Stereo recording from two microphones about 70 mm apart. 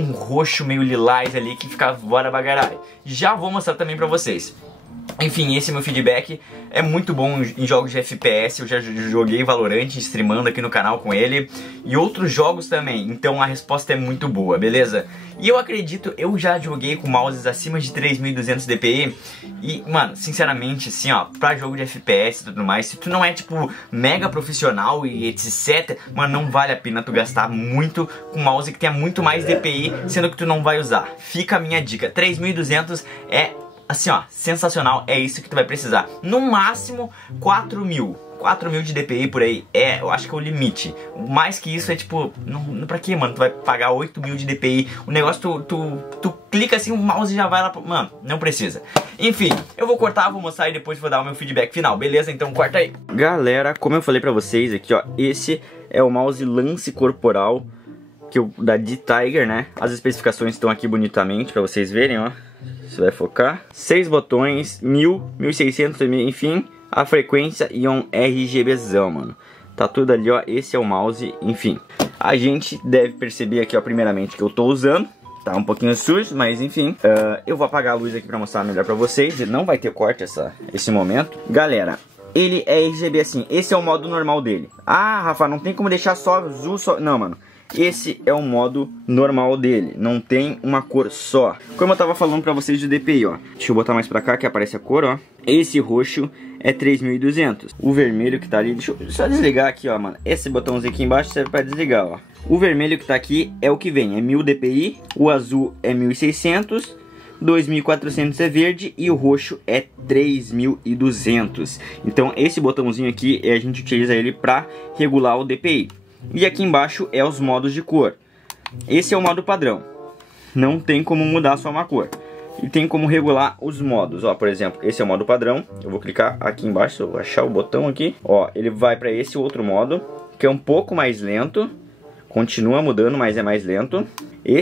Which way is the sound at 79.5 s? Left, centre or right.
Right.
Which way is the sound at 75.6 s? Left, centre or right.
Right.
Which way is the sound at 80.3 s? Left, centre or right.
Right.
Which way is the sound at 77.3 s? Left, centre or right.
Right.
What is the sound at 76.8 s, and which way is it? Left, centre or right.
Speech, right.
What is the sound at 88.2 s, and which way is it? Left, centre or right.
Speech, left.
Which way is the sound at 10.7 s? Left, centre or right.
Centre.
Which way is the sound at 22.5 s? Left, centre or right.
Centre.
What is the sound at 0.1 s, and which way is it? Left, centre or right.
Speech, centre.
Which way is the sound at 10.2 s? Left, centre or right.
Centre.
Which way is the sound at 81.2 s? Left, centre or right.
Right.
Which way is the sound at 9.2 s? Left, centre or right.
Centre.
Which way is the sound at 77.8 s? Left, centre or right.
Right.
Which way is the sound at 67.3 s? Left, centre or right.
Centre.